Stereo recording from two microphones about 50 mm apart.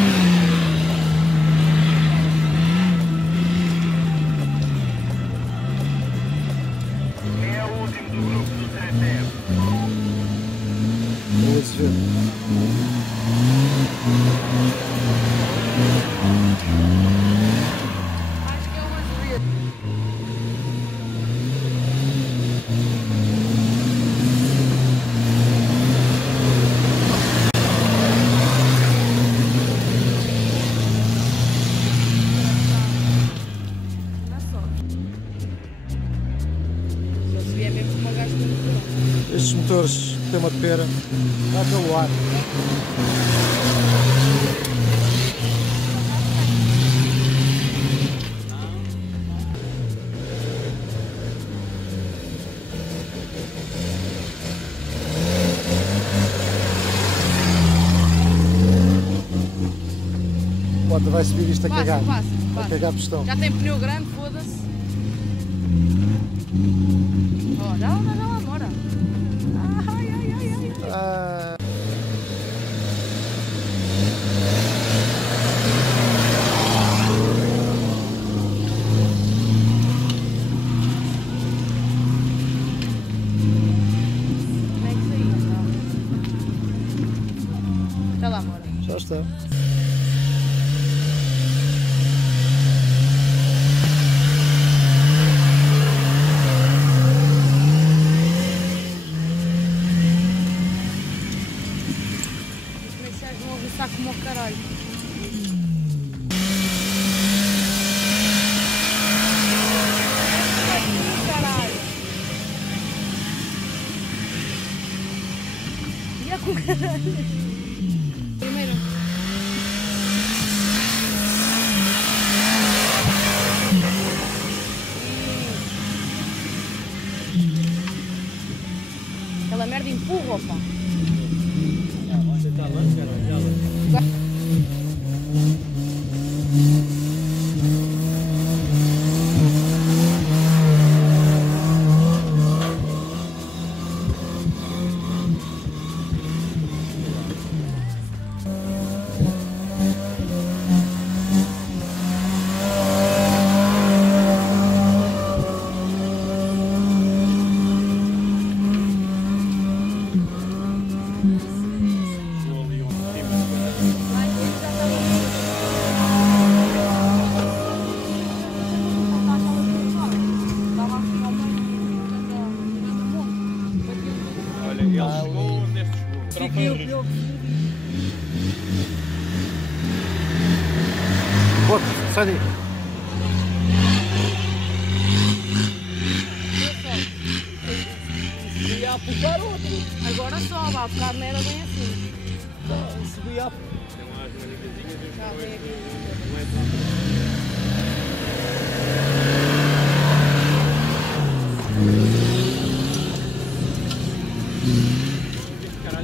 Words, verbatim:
Vamos ver. Estes motores têm uma de pera, dá pelo ar. Pode, vai subir isto a passa, cagar. Passa, passa. A cagar pistão. Já tem pneu grande, foda-se. Oh, já, já, já lá, bora. Ai, ai, ai, ai, ai. Ah. Como é que saiu? Já lá, bora. Já está. Está como o caralho. Caralho. E a com caralho. Primeiro. Aquela merda empurra, pá. Você está lá, caralho, já lá. Ele chegou onde este chegou. Bota, sai daí. Subia a apucar outro. Agora sobe, a apucar não era bem assim. Subia a apucar. Tem lá as manicazinhas e os coisas. Não é tão.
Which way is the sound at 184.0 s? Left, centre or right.
Centre.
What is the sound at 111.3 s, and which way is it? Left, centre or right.
Vehicle, left.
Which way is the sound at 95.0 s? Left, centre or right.
Right.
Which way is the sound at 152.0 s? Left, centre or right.
Centre.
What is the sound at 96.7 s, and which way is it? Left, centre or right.
Vehicle, right.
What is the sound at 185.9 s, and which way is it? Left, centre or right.
Vehicle, centre.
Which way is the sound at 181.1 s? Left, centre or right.
Centre.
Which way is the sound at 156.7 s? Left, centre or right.
Right.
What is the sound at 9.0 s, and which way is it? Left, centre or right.
Music, centre.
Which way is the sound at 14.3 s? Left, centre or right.
Left.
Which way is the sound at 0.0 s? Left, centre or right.
Left.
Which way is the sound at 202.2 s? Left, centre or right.
Centre.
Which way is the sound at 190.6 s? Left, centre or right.
Right.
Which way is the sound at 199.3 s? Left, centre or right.
Left.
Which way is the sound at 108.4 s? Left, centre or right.
Centre.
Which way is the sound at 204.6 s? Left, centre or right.
Centre.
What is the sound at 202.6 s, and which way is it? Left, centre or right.
Vehicle, centre.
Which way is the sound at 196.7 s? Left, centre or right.
Centre.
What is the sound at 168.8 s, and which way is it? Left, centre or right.
Vehicle, right.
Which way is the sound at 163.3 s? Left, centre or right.
Left.